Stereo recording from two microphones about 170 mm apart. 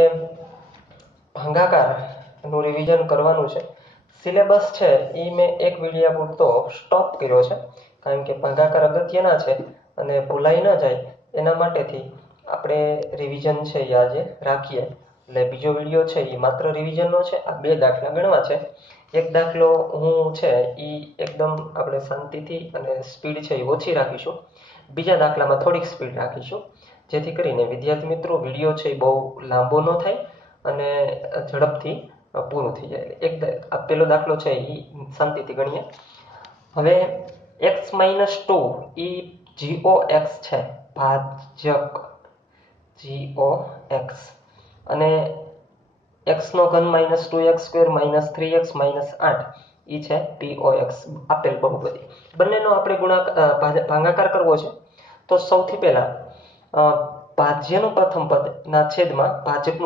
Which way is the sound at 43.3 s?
25° left (ahead or behind).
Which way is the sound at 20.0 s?
30° left (ahead or behind).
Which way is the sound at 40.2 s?
25° left (ahead or behind).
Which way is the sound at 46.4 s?
25° left (ahead or behind).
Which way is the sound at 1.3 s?
25° left (ahead or behind).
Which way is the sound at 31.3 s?
25° left (ahead or behind).